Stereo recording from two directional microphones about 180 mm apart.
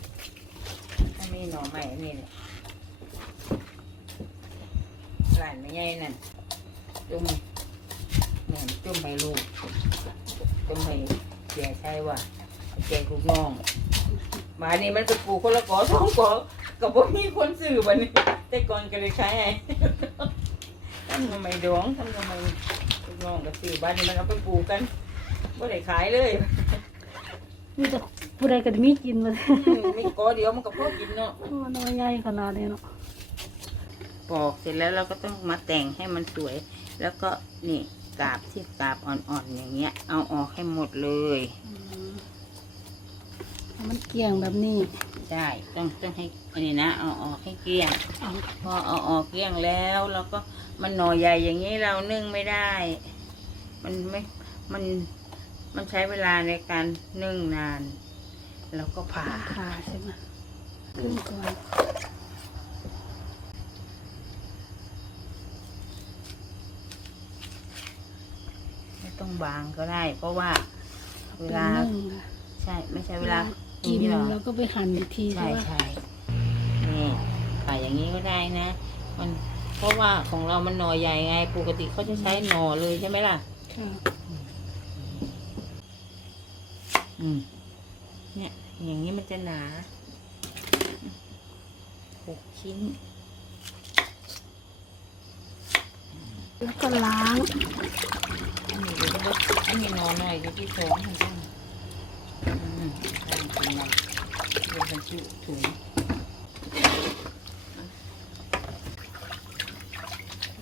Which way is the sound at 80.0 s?
30° right (ahead or behind).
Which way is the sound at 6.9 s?
25° left (ahead or behind).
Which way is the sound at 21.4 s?
10° right (ahead or behind).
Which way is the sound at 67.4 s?
5° left (ahead or behind).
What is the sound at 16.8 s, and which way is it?
Speech, 15° right (ahead or behind).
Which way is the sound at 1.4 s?
15° right (ahead or behind).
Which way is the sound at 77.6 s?
30° right (ahead or behind).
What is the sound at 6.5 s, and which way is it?
Tick-tock, 25° left (ahead or behind).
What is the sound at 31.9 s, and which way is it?
Speech, 10° right (ahead or behind).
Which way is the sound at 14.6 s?
15° right (ahead or behind).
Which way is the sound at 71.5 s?
10° right (ahead or behind).